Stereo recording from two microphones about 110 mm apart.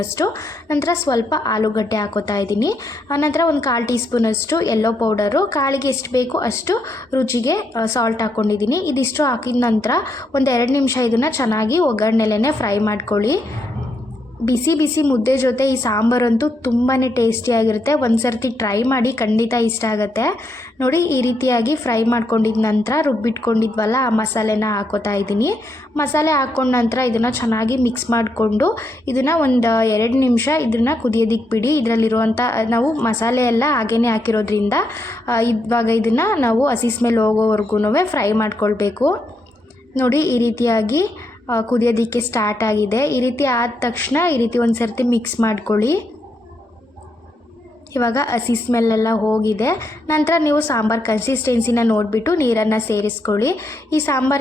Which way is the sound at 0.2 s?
30° left (ahead or behind).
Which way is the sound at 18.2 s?
30° left (ahead or behind).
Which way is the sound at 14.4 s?
25° left (ahead or behind).